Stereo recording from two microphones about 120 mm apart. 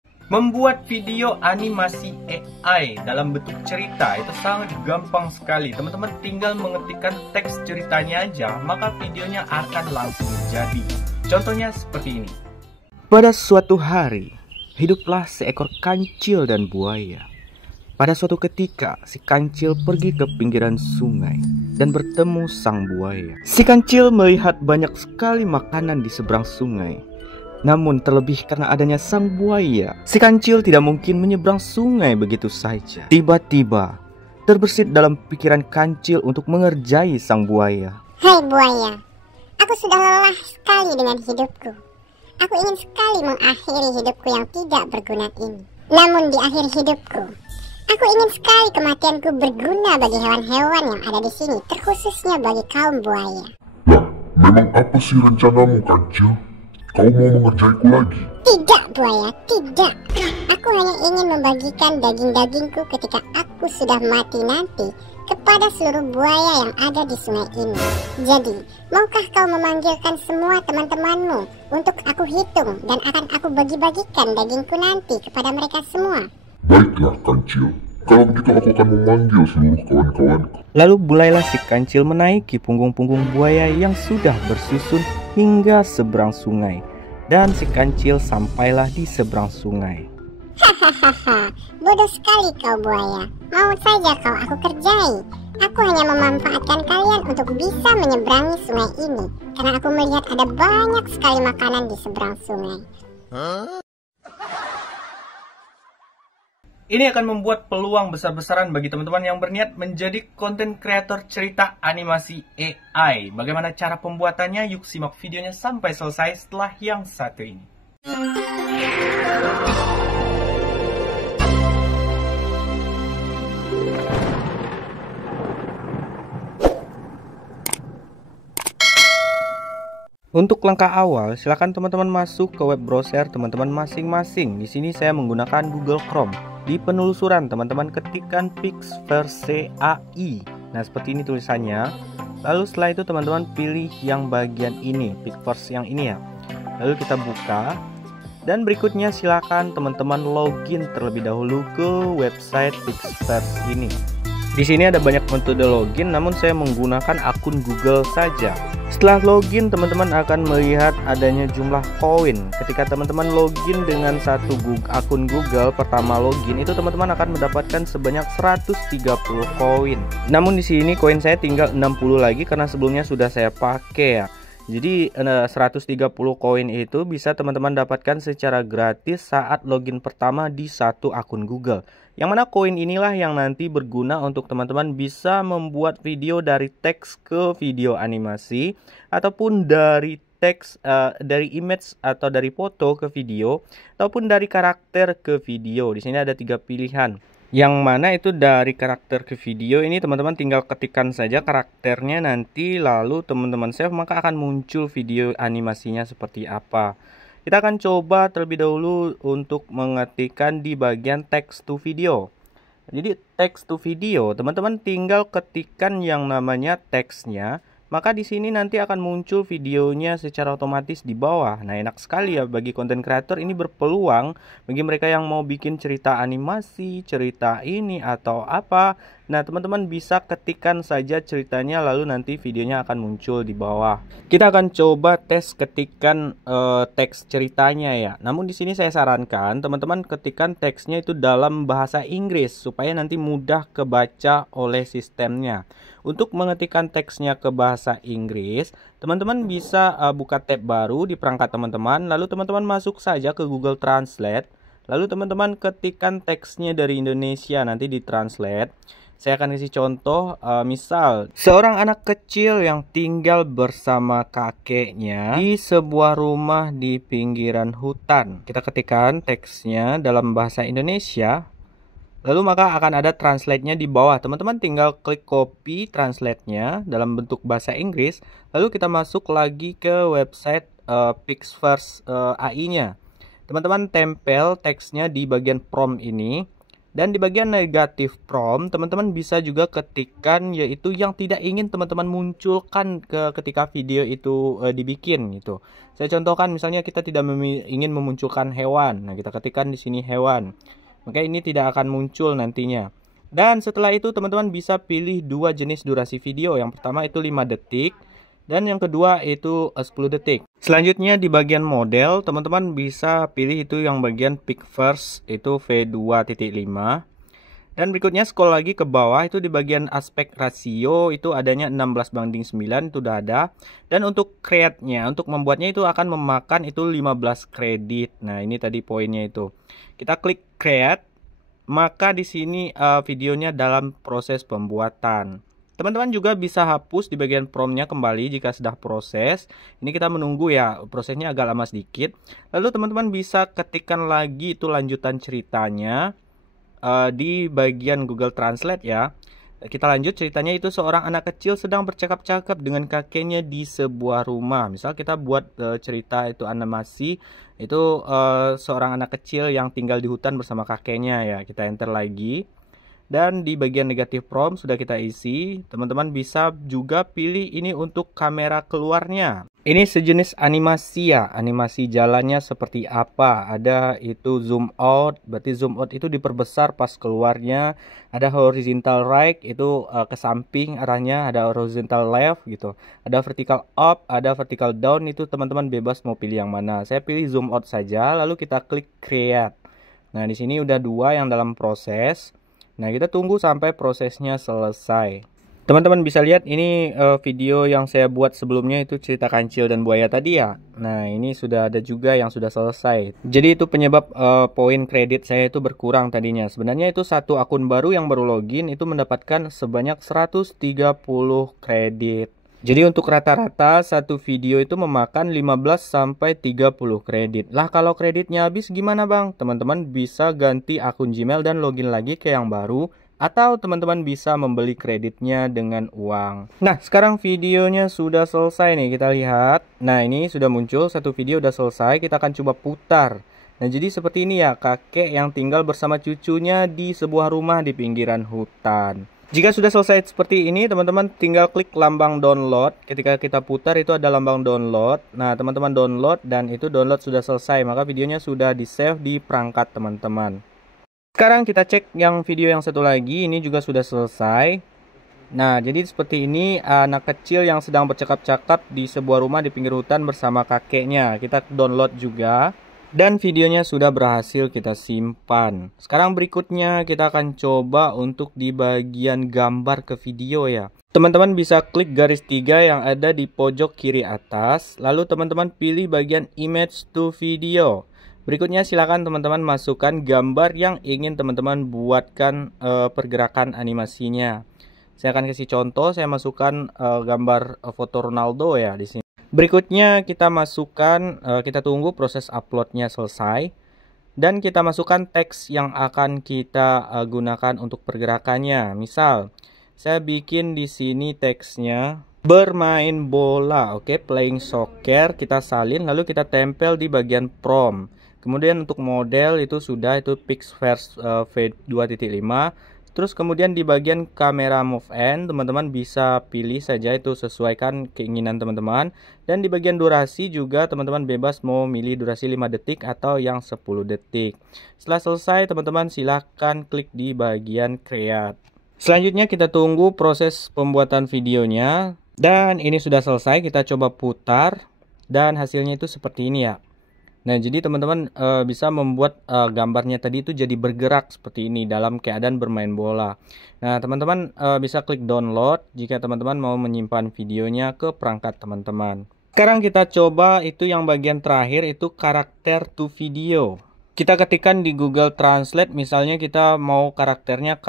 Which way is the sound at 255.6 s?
40° right (ahead or behind).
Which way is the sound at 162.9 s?
Centre (ahead or behind).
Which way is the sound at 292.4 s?
40° right (ahead or behind).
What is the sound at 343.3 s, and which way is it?
Speech, 55° right (ahead or behind).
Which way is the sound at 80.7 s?
50° right (ahead or behind).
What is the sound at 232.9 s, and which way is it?
Speech, 20° right (ahead or behind).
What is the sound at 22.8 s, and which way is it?
Speech, 5° right (ahead or behind).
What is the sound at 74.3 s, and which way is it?
Speech, 30° right (ahead or behind).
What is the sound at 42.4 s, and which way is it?
A child's voice, 25° right (ahead or behind).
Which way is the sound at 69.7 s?
35° right (ahead or behind).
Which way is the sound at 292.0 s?
20° right (ahead or behind).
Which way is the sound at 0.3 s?
10° left (ahead or behind).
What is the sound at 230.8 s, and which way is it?
Speech, 30° right (ahead or behind).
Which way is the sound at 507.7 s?
20° right (ahead or behind).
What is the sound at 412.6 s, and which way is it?
Speech, 55° right (ahead or behind).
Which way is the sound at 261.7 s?
50° right (ahead or behind).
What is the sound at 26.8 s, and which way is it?
Music, 40° right (ahead or behind).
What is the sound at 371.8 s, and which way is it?
Speech, 45° right (ahead or behind).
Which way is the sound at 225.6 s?
35° right (ahead or behind).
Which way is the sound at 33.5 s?
35° right (ahead or behind).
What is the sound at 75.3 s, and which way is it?
Speech, 45° right (ahead or behind).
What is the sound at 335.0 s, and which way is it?
Speech, 55° right (ahead or behind).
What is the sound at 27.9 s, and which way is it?
Speech, 40° right (ahead or behind).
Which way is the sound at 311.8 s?
55° right (ahead or behind).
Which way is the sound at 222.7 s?
35° right (ahead or behind).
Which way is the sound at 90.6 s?
50° right (ahead or behind).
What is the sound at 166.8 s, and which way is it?
Speech, 25° right (ahead or behind).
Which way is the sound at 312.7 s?
55° right (ahead or behind).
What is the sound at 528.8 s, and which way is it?
Speech, 50° right (ahead or behind).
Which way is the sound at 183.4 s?
20° right (ahead or behind).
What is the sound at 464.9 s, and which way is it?
Speech, 40° right (ahead or behind).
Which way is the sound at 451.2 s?
45° right (ahead or behind).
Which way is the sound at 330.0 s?
55° right (ahead or behind).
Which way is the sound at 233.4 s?
35° right (ahead or behind).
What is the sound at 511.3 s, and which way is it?
Speech, 35° right (ahead or behind).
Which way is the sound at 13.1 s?
35° right (ahead or behind).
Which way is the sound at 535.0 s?
45° right (ahead or behind).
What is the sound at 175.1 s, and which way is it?
Speech, 25° right (ahead or behind).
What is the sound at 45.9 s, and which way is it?
A child's voice, 25° right (ahead or behind).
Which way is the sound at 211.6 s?
35° right (ahead or behind).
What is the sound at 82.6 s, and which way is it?
Speech, 20° right (ahead or behind).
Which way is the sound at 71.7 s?
40° right (ahead or behind).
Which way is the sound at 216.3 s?
40° right (ahead or behind).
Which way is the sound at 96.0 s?
20° right (ahead or behind).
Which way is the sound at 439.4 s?
55° right (ahead or behind).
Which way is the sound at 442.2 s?
35° right (ahead or behind).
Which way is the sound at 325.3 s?
45° right (ahead or behind).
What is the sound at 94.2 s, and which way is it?
A woman's voice, 30° right (ahead or behind).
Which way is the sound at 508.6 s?
30° right (ahead or behind).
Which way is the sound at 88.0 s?
45° right (ahead or behind).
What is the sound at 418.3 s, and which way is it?
Speech, 40° right (ahead or behind).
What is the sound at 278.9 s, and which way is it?
A man's voice, 40° right (ahead or behind).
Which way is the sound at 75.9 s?
30° right (ahead or behind).